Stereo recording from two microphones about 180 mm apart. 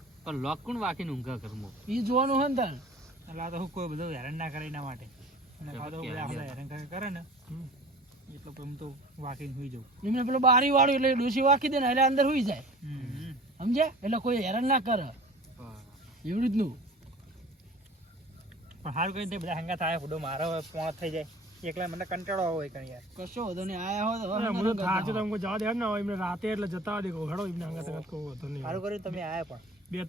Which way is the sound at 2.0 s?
55° right (ahead or behind).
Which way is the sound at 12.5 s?
Centre (ahead or behind).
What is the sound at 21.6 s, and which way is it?
Speech, 40° right (ahead or behind).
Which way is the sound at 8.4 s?
45° right (ahead or behind).